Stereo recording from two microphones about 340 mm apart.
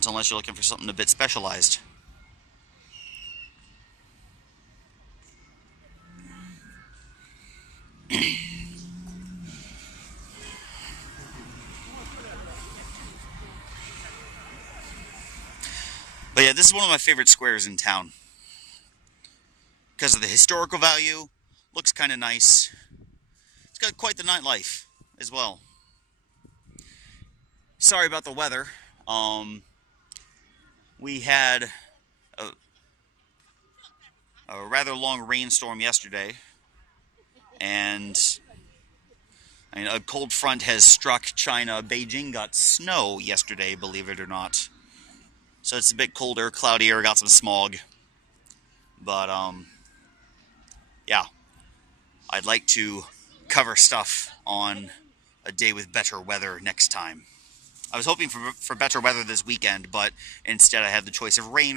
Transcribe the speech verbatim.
unless you're looking for something a bit specialized. But yeah, this is one of my favorite squares in town because of the historical value. Looks kind of nice. It's got quite the nightlife as well. Sorry about the weather. Um, we had a, a rather long rainstorm yesterday, and I mean, a cold front has struck China. Beijing got snow yesterday, believe it or not. So it's a bit colder, cloudier, got some smog. But, um, yeah. I'd like to cover stuff on a day with better weather next time. I was hoping for, for better weather this weekend, but instead I had the choice of rain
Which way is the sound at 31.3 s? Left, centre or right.
Centre.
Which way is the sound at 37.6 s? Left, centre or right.
Centre.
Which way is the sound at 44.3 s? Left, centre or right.
Centre.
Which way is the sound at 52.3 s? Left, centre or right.
Centre.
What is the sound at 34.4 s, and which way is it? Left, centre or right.
Speech, centre.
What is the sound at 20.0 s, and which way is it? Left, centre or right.
Speech, centre.